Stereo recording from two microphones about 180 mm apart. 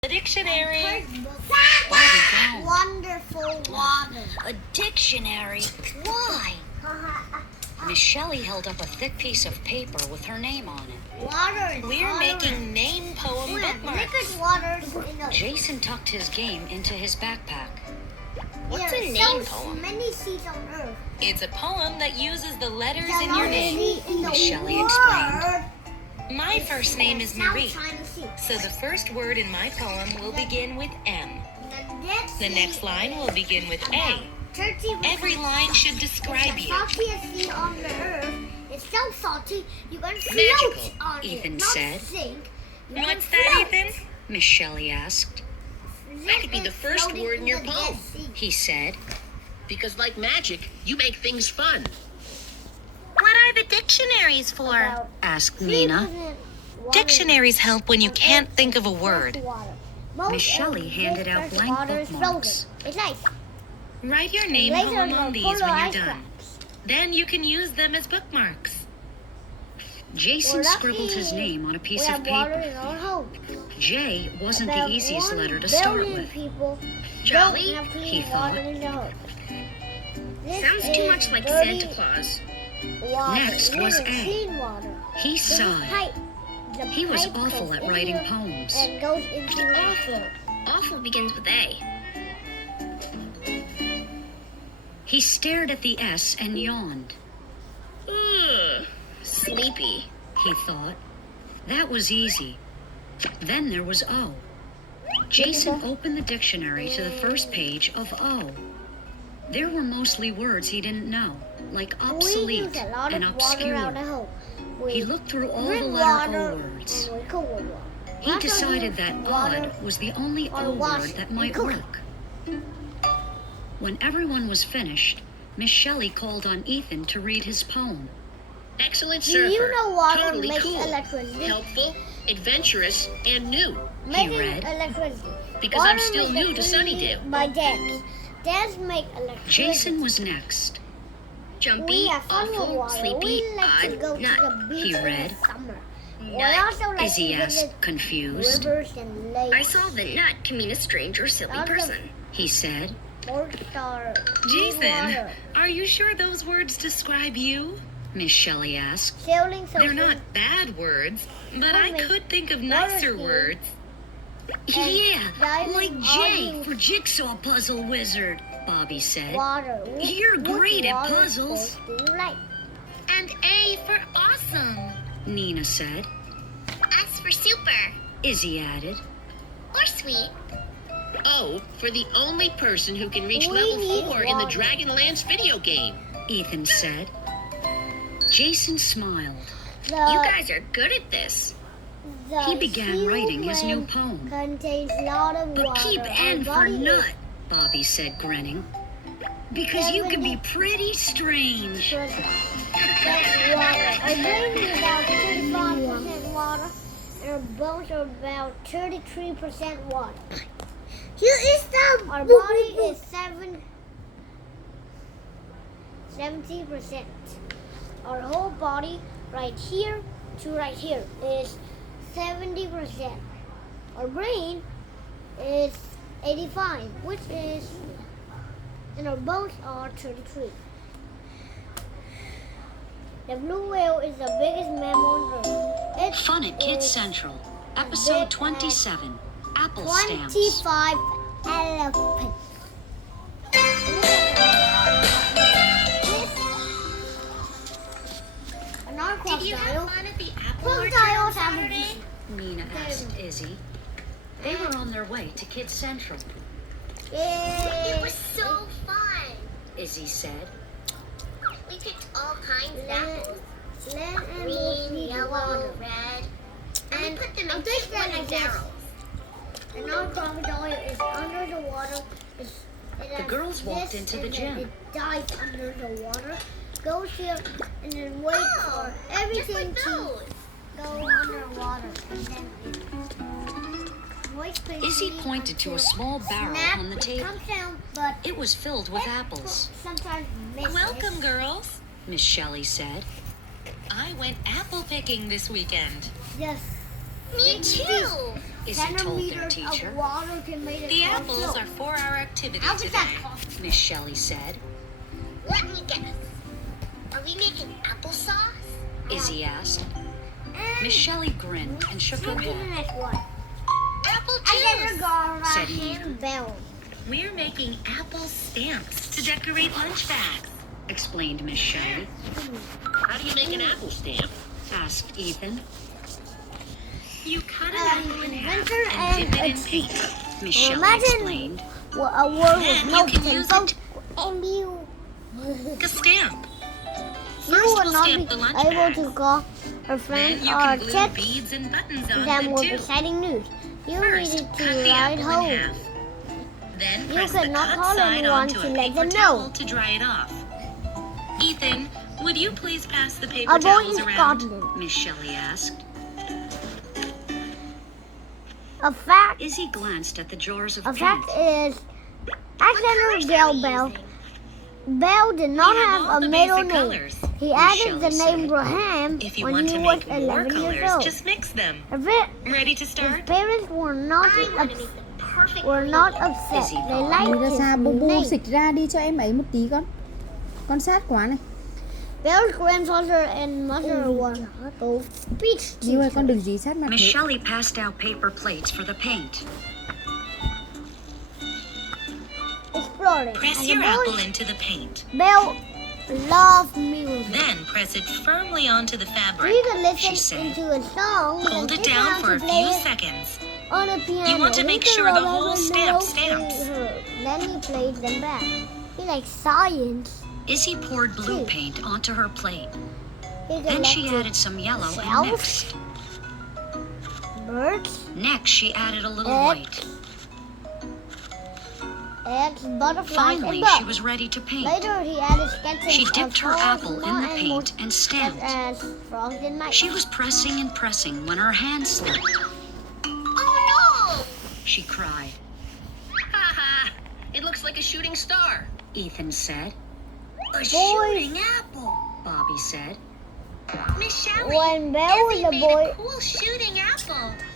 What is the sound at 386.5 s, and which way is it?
A woman's voice, 70° left (ahead or behind).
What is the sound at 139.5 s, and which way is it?
A woman's voice, 50° left (ahead or behind).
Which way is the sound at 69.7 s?
50° left (ahead or behind).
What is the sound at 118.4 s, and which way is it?
A woman's voice, 50° left (ahead or behind).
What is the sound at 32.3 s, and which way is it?
A woman's voice, centre (ahead or behind).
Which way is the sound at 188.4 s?
50° left (ahead or behind).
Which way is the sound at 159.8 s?
50° left (ahead or behind).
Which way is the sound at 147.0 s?
50° left (ahead or behind).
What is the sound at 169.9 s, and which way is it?
A woman's voice, 50° left (ahead or behind).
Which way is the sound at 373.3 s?
10° right (ahead or behind).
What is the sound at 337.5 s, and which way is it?
A woman's voice, 30° left (ahead or behind).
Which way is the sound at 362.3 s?
35° left (ahead or behind).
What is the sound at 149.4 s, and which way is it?
A woman's voice, 50° left (ahead or behind).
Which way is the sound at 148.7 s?
5° right (ahead or behind).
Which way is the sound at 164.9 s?
50° left (ahead or behind).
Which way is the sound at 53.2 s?
60° left (ahead or behind).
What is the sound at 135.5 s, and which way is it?
A woman's voice, 50° left (ahead or behind).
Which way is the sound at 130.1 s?
50° left (ahead or behind).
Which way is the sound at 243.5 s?
45° left (ahead or behind).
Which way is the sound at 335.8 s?
25° left (ahead or behind).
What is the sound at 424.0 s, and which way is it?
A woman's voice, 30° left (ahead or behind).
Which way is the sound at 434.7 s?
60° left (ahead or behind).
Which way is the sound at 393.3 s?
35° left (ahead or behind).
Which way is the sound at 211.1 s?
70° left (ahead or behind).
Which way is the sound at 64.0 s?
50° left (ahead or behind).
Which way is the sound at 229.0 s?
Centre (ahead or behind).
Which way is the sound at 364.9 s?
10° right (ahead or behind).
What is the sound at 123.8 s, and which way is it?
A woman's voice, 50° left (ahead or behind).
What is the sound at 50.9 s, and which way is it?
Speech, 60° left (ahead or behind).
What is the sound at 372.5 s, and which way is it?
Speech, 40° left (ahead or behind).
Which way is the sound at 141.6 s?
50° left (ahead or behind).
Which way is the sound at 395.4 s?
35° left (ahead or behind).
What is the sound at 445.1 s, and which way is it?
Speech, 55° left (ahead or behind).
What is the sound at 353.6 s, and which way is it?
Speech, 40° left (ahead or behind).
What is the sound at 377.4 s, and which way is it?
A woman's voice, 50° left (ahead or behind).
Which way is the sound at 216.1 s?
Centre (ahead or behind).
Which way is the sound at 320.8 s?
50° left (ahead or behind).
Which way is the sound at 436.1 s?
55° left (ahead or behind).